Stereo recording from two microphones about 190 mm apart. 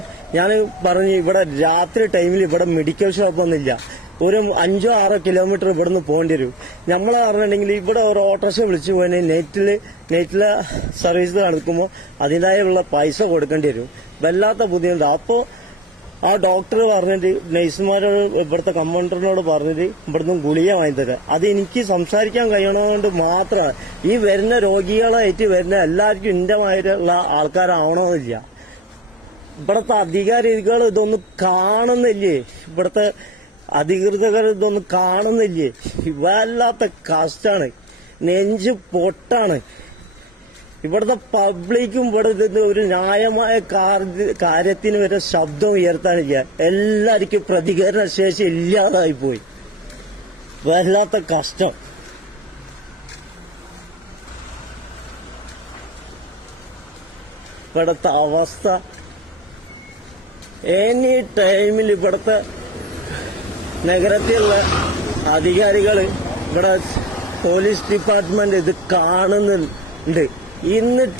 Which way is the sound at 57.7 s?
50° right (ahead or behind).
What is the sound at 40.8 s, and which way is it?
A man's voice, 45° right (ahead or behind).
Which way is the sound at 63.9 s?
60° right (ahead or behind).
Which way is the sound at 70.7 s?
60° right (ahead or behind).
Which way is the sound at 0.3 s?
55° right (ahead or behind).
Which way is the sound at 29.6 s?
45° right (ahead or behind).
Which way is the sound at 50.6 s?
40° right (ahead or behind).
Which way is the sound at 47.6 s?
55° right (ahead or behind).